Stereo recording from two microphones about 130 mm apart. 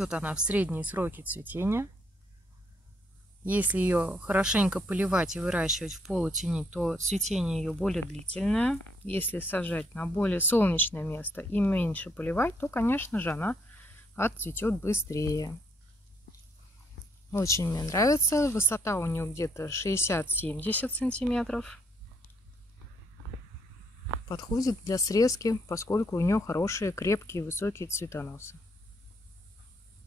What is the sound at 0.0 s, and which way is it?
Speech, 5° right (ahead or behind).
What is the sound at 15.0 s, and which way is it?
Speech, 25° left (ahead or behind).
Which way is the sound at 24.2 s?
30° left (ahead or behind).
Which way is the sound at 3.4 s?
10° right (ahead or behind).